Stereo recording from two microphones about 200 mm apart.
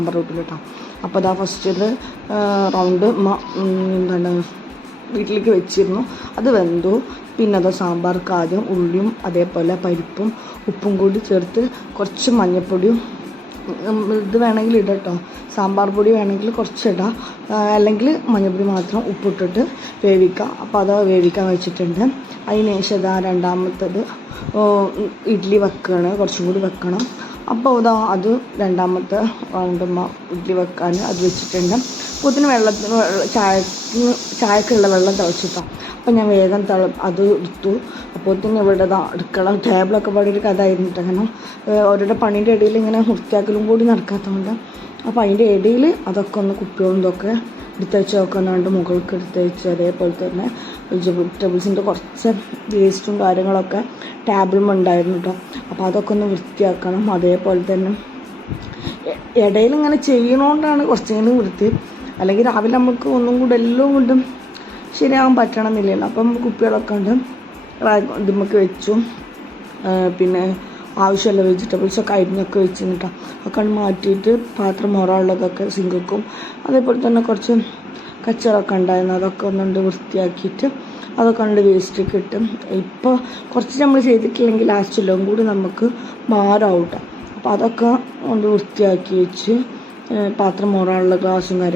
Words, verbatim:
Number റൂട്ടിൽ കേട്ടോ. അപ്പോൾ അതാ ഫസ്റ്റിൽ റൗണ്ട് എന്താണ് വീട്ടിലേക്ക് വെച്ചിരുന്നു, അത് വെന്തു. പിന്നെ അത് സാമ്പാർക്ക് ആദ്യം ഉള്ളിയും അതേപോലെ പരിപ്പും ഉപ്പും കൂടി ചേർത്ത് കുറച്ച് മഞ്ഞൾപ്പൊടിയും ഇത് വേണമെങ്കിൽ ഇടാം കേട്ടോ, സാമ്പാർ പൊടി വേണമെങ്കിൽ കുറച്ച് ഇടാം, അല്ലെങ്കിൽ മഞ്ഞൾപ്പൊടി മാത്രം ഉപ്പിട്ടിട്ട് വേവിക്കാം. അപ്പോൾ അത് വേവിക്കാൻ വെച്ചിട്ടുണ്ട്. അതിന് ശേഷം ഇതാ രണ്ടാമത്തത് ഇഡ്ഡലി വെക്കുകയാണ്, കുറച്ചും കൂടി വെക്കണം. അപ്പോൾ ഇതാ അത് രണ്ടാമത്തെ റൗണ്ടുമ്മ ഇഡ്ഡലി വെക്കാൻ അത് വെച്ചിട്ടുണ്ട്. അപ്പോൾ ഇതിന് വെള്ളത്തിന് ചായക്ക് ചായക്കുള്ള വെള്ളം തിളച്ചിട്ടാണ്. അപ്പോൾ ഞാൻ വേഗം തിള അത് എടുത്തു. അപ്പോൾ തന്നെ ഇവിടെ അടുക്കള ടേബിളൊക്കെ പാടി ഒരു കഥ ആയിരുന്നിട്ട്, അങ്ങനെ ഓരോരുടെ പണീൻ്റെ ഇടയിൽ ഇങ്ങനെ വൃത്തിയാക്കലും കൂടി നടക്കാത്തതുകൊണ്ട് അപ്പോൾ അതിൻ്റെ ഇടയിൽ അതൊക്കെ ഒന്ന് കുപ്പികളും ഇതൊക്കെ എടുത്തയച്ച് നോക്കാനാണ്ട് മുകൾക്ക് എടുത്തയച്ച്, അതേപോലെ തന്നെ വെജിറ്റബിൾസിൻ്റെ കുറച്ച് വേസ്റ്റും കാര്യങ്ങളൊക്കെ ടേബിളും ഉണ്ടായിരുന്നു കേട്ടോ. അപ്പോൾ അതൊക്കെ ഒന്ന് വൃത്തിയാക്കണം. അതേപോലെ തന്നെ ഇടയിൽ ഇങ്ങനെ ചെയ്യണോണ്ടാണ് കുറച്ചെങ്കിലും വൃത്തി, അല്ലെങ്കിൽ രാവിലെ നമുക്ക് ഒന്നും കൂടെ എല്ലാം കൊണ്ടും ശരിയാകാൻ പറ്റണമെന്നില്ലല്ലോ. അപ്പം കുപ്പികളൊക്കെ ഉണ്ട് ഇതുമ്മക്ക് വെച്ചു. പിന്നെ ആവശ്യമുള്ള വെജിറ്റബിൾസൊക്കെ അരിഞ്ഞൊക്കെ വെച്ച് കേട്ടോ, ഒക്കെ മാറ്റിയിട്ട് പാത്രം മോറാനുള്ളതൊക്കെ സിങ്കും അതേപോലെ തന്നെ കുറച്ച് കച്ചറൊക്കെ ഉണ്ടായിരുന്നു, അതൊക്കെ ഒന്നുണ്ട് വൃത്തിയാക്കിയിട്ട് അതൊക്കെ ഉണ്ട് വേസ്റ്റൊക്കെ ഇട്ട്. ഇപ്പോൾ കുറച്ച് നമ്മൾ ചെയ്തിട്ടില്ലെങ്കിൽ ലാസ്റ്റെല്ലാം കൂടി നമുക്ക് മാറാവട്ടെ. അപ്പോൾ അതൊക്കെ കൊണ്ട് വൃത്തിയാക്കി വെച്ച് പാത്രം മോറാനുള്ള ഗ്ലാസും കാര്യം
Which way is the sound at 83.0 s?
15° left (ahead or behind).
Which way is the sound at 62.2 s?
15° left (ahead or behind).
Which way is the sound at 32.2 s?
10° left (ahead or behind).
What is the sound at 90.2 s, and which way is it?
A woman's voice, 15° left (ahead or behind).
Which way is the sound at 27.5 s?
15° left (ahead or behind).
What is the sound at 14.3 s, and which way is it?
A woman's voice, 15° left (ahead or behind).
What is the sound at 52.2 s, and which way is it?
A woman's voice, 15° left (ahead or behind).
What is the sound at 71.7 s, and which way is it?
A woman's voice, 15° left (ahead or behind).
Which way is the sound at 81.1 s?
15° left (ahead or behind).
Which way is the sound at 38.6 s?
15° left (ahead or behind).